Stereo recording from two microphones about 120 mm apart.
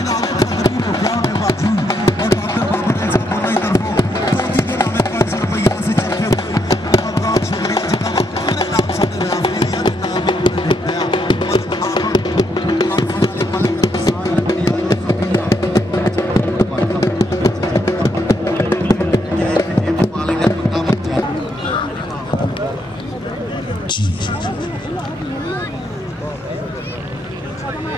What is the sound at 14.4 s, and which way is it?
Music, 20° left (ahead or behind).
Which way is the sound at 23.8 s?
40° left (ahead or behind).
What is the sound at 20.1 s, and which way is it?
Music, 5° left (ahead or behind).